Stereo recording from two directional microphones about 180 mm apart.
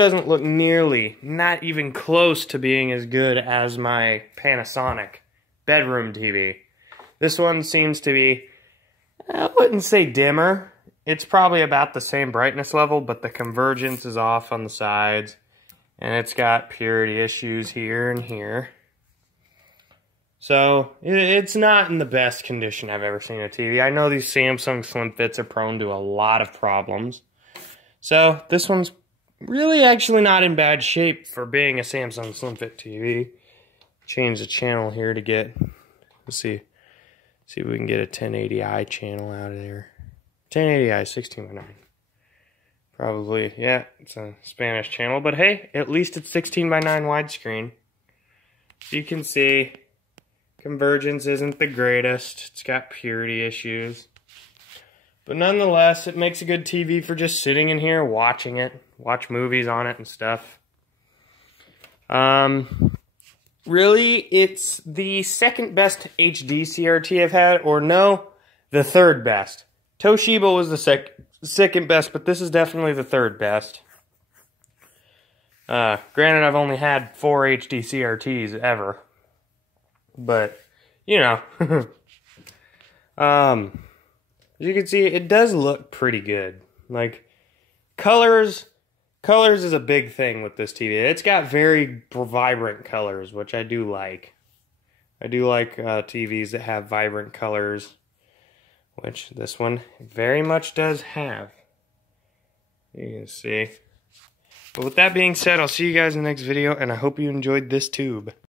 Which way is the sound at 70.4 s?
Centre (ahead or behind).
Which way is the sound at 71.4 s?
15° right (ahead or behind).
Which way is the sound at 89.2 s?
35° left (ahead or behind).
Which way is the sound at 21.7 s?
40° right (ahead or behind).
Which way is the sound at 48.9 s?
10° left (ahead or behind).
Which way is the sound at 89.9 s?
25° left (ahead or behind).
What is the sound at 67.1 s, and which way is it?
Speech, 20° right (ahead or behind).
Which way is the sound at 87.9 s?
10° left (ahead or behind).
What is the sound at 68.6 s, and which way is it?
Speech, 15° right (ahead or behind).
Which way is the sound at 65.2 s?
15° left (ahead or behind).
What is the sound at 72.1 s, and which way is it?
Speech, centre (ahead or behind).